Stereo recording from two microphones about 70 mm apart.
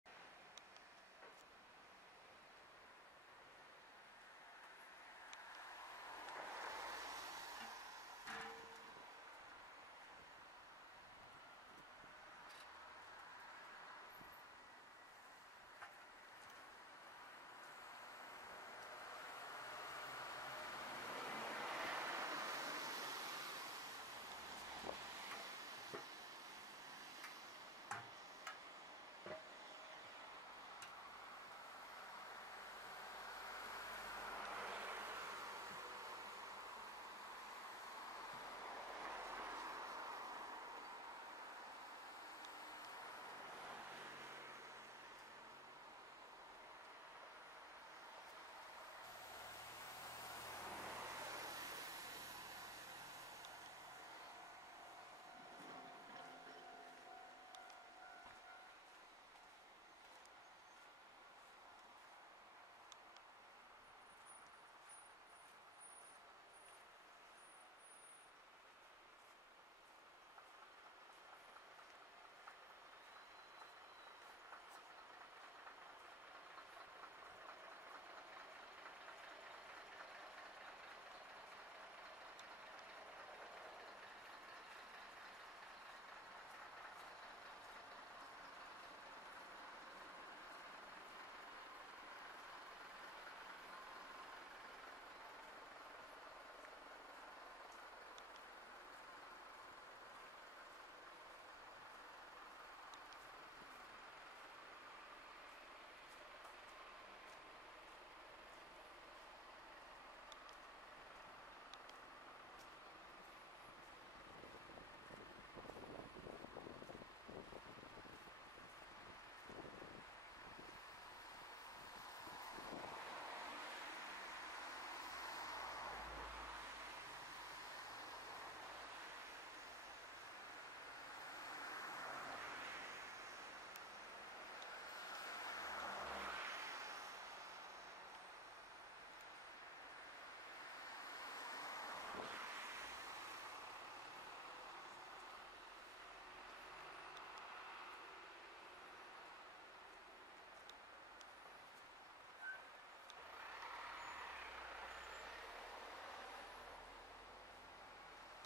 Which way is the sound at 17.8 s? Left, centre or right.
Left.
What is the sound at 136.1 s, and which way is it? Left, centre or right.
Vehicle, right.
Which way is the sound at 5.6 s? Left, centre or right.
Left.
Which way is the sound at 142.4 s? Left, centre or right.
Right.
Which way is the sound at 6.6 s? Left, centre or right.
Right.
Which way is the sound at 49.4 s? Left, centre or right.
Left.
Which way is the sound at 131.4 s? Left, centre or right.
Left.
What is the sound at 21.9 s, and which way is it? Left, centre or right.
Vehicle, right.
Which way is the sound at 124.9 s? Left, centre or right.
Left.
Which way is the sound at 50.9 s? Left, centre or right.
Right.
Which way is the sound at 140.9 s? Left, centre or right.
Left.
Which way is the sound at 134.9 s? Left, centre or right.
Left.